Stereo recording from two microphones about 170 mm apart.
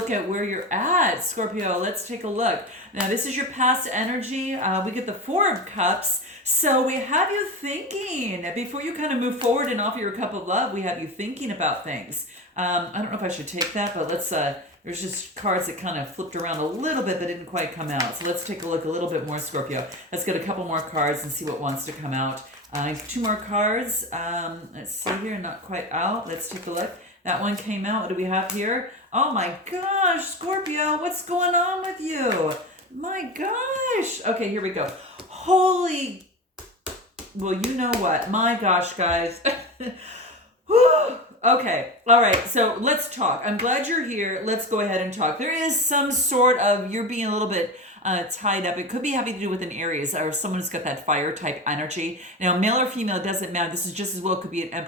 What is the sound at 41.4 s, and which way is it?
Speech, 45° right (ahead or behind).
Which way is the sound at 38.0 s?
45° right (ahead or behind).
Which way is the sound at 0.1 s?
45° right (ahead or behind).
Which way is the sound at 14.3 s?
45° right (ahead or behind).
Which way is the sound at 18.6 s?
40° right (ahead or behind).